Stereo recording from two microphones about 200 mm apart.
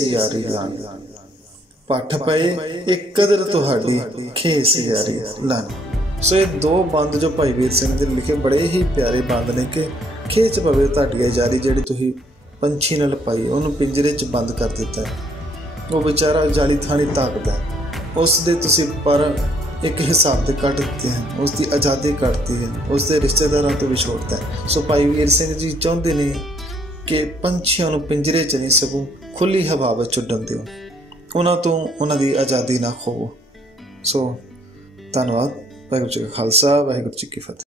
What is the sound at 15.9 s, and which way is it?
A man's voice, 30° right (ahead or behind).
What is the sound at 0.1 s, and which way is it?
A man's voice, 25° right (ahead or behind).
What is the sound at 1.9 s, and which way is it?
A man's voice, 25° right (ahead or behind).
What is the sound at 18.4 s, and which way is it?
A man's voice, 30° right (ahead or behind).